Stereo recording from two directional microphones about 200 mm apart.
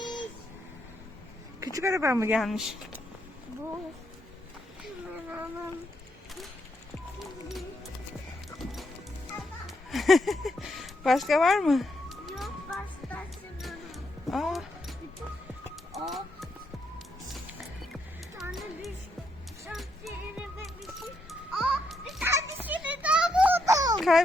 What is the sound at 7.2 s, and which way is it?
Music, centre (ahead or behind).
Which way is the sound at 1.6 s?
15° right (ahead or behind).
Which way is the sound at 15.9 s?
Centre (ahead or behind).